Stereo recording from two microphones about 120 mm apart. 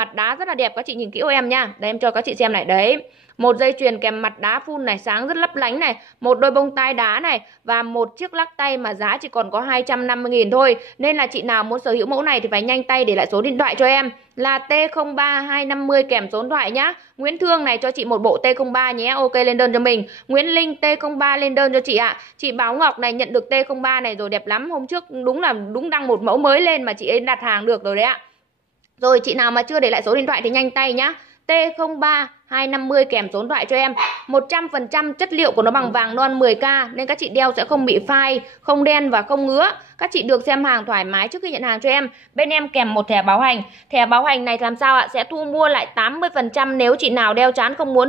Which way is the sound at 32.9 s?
20° right (ahead or behind).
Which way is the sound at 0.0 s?
25° right (ahead or behind).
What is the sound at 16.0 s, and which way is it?
A woman's voice, 20° right (ahead or behind).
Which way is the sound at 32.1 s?
25° right (ahead or behind).